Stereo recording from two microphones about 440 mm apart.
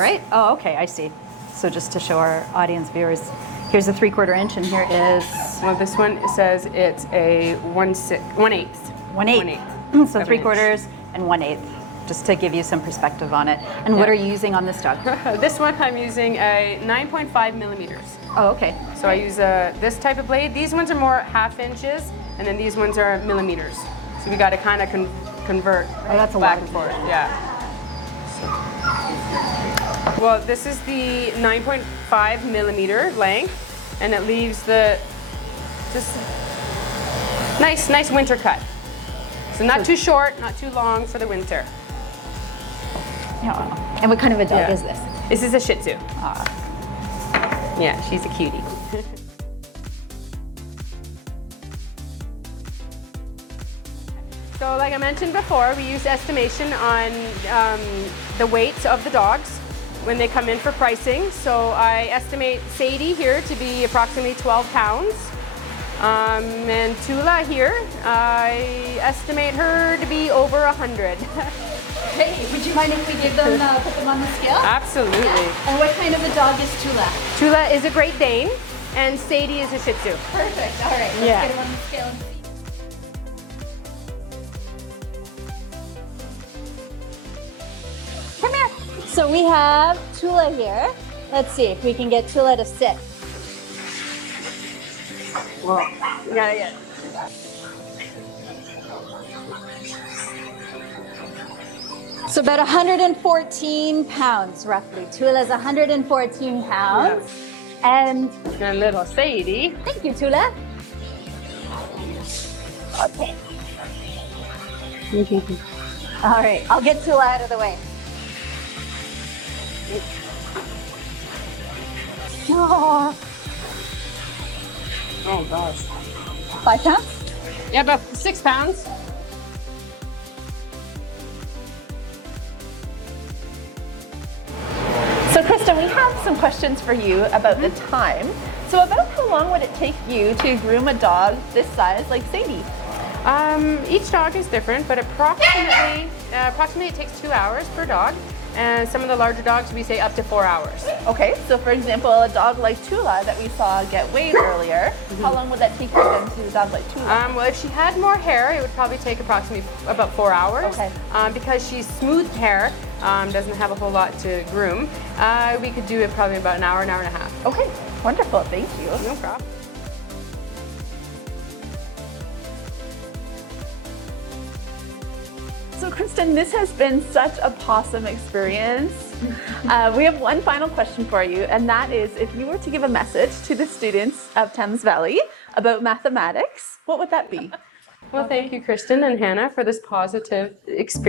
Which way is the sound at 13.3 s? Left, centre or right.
Right.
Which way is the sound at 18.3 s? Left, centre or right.
Right.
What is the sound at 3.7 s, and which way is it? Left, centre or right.
A woman's voice, right.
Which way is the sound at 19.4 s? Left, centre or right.
Left.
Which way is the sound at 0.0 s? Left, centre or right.
Right.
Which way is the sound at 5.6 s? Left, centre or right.
Left.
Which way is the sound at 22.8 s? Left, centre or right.
Left.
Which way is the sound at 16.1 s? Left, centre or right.
Left.